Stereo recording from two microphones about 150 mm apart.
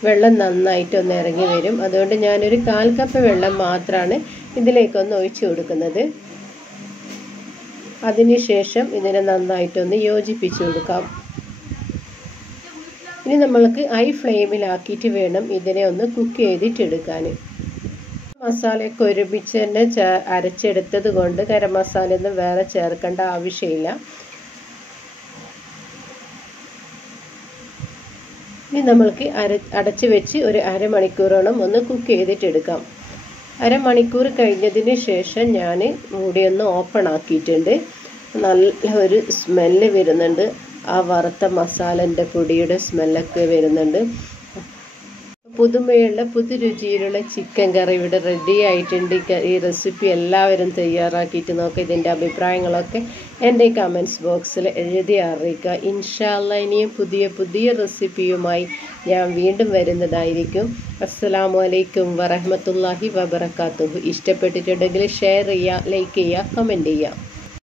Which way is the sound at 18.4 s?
10° left (ahead or behind).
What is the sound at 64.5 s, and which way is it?
Speech, 45° right (ahead or behind).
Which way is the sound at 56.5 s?
45° right (ahead or behind).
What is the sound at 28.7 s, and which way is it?
Speech, 10° left (ahead or behind).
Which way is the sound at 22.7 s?
15° left (ahead or behind).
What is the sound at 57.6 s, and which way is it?
Speech, 10° left (ahead or behind).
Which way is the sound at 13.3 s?
10° left (ahead or behind).